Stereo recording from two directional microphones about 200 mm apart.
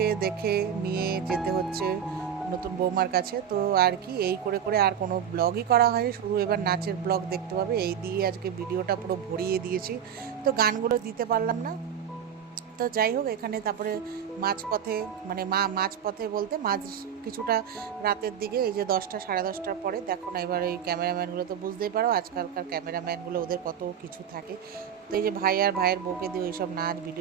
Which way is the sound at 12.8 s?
45° right (ahead or behind).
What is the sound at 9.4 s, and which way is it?
Speech, 50° right (ahead or behind).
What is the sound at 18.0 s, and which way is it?
A woman's voice, 50° right (ahead or behind).